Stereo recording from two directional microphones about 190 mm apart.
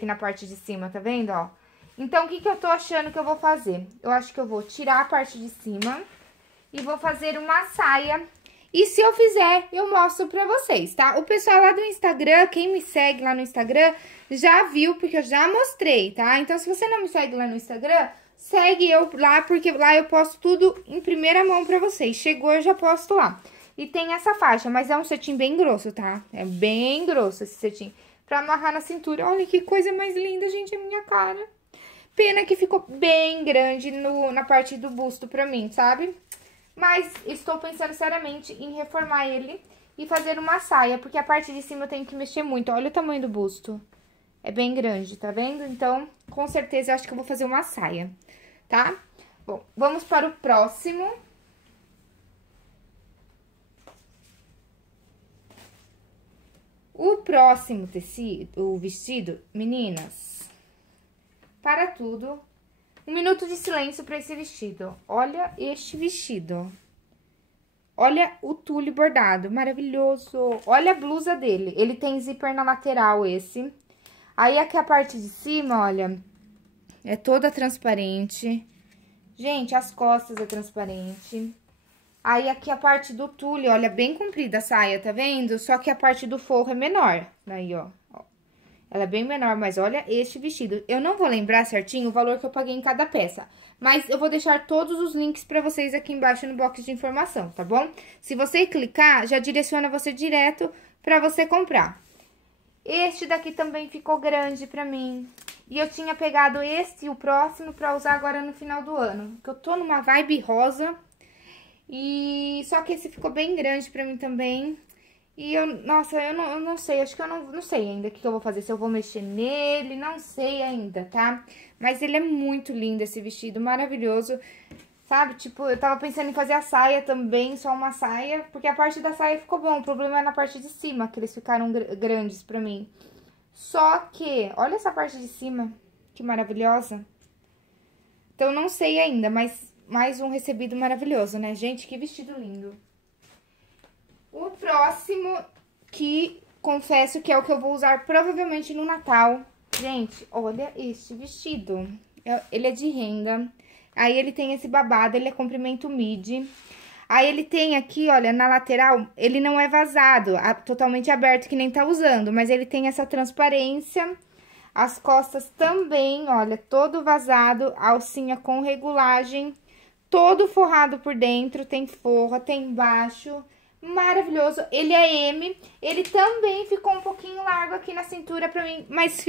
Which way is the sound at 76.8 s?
45° right (ahead or behind).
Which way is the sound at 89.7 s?
35° right (ahead or behind).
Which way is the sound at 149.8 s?
10° right (ahead or behind).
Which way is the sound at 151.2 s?
30° right (ahead or behind).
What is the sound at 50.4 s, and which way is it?
A woman's voice, 50° right (ahead or behind).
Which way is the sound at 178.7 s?
35° right (ahead or behind).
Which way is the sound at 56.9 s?
55° right (ahead or behind).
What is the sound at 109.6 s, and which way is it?
Speech, 35° right (ahead or behind).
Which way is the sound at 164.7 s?
35° right (ahead or behind).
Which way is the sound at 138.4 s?
40° right (ahead or behind).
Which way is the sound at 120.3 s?
25° right (ahead or behind).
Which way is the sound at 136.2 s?
35° right (ahead or behind).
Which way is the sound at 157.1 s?
40° right (ahead or behind).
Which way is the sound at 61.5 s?
45° right (ahead or behind).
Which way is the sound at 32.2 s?
45° right (ahead or behind).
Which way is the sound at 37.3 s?
25° right (ahead or behind).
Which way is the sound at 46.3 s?
35° right (ahead or behind).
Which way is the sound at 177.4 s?
10° right (ahead or behind).